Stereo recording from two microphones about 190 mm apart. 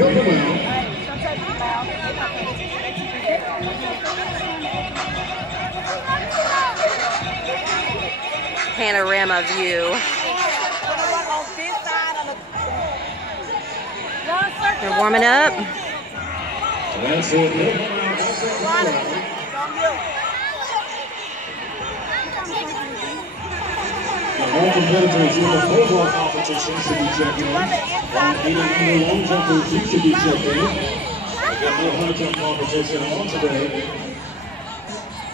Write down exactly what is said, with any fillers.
Panorama view. They're warming up. All competitors in the pole vault competition should be checked in. All eight and long jumpers each should be checked in. We've got no high jump competition on today.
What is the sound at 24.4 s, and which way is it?
Speech, 35° right (ahead or behind).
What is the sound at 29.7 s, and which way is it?
Speech, 35° right (ahead or behind).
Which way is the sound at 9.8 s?
40° left (ahead or behind).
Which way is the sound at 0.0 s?
50° right (ahead or behind).